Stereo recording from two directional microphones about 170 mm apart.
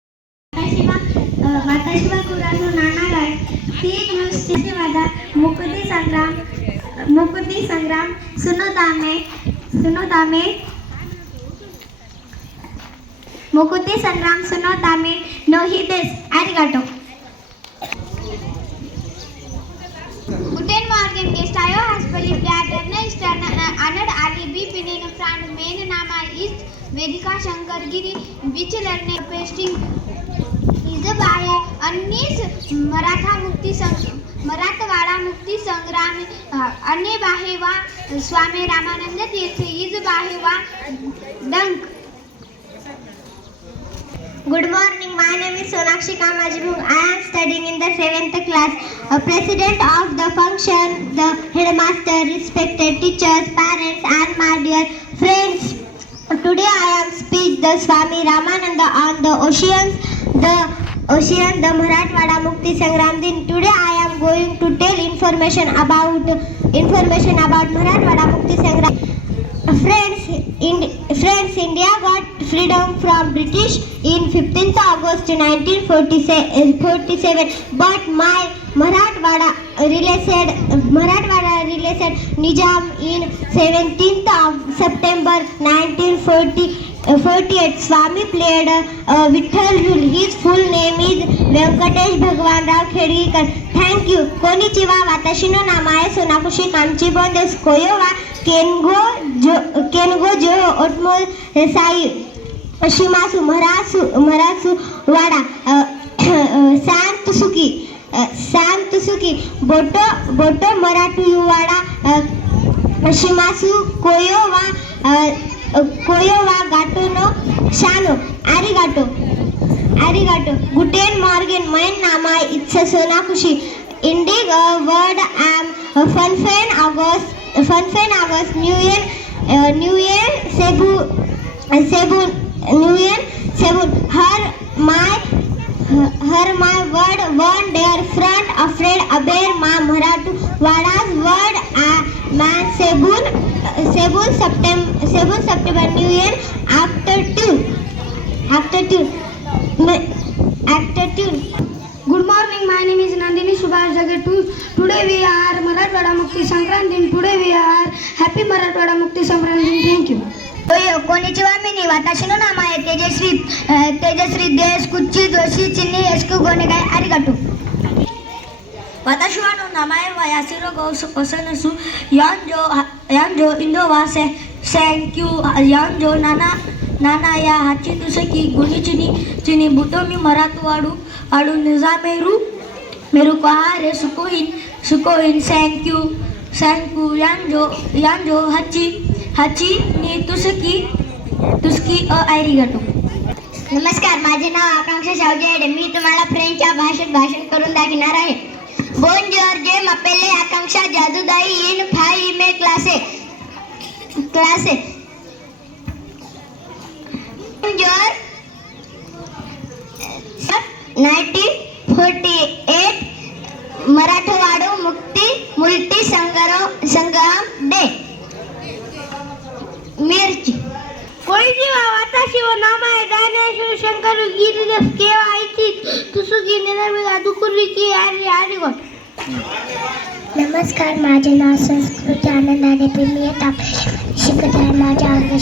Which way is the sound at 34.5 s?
20° left (ahead or behind).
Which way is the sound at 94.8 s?
30° left (ahead or behind).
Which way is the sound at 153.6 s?
45° left (ahead or behind).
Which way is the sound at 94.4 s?
30° left (ahead or behind).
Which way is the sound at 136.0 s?
30° left (ahead or behind).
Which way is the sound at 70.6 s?
30° left (ahead or behind).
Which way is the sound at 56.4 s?
20° left (ahead or behind).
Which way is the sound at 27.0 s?
20° left (ahead or behind).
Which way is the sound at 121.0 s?
30° left (ahead or behind).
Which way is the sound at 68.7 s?
30° left (ahead or behind).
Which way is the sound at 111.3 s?
35° left (ahead or behind).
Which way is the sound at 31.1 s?
20° left (ahead or behind).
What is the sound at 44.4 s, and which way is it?
Speech, 25° left (ahead or behind).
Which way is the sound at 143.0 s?
35° left (ahead or behind).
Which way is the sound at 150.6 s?
35° left (ahead or behind).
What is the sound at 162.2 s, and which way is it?
A woman's voice, 25° left (ahead or behind).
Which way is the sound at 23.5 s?
20° left (ahead or behind).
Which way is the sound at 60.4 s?
30° left (ahead or behind).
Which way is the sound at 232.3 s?
30° left (ahead or behind).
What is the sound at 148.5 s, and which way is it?
A woman's voice, 30° left (ahead or behind).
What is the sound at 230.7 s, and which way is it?
A woman's voice, 30° left (ahead or behind).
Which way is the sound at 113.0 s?
35° left (ahead or behind).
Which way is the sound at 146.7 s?
35° left (ahead or behind).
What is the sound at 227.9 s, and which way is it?
Speech, 15° left (ahead or behind).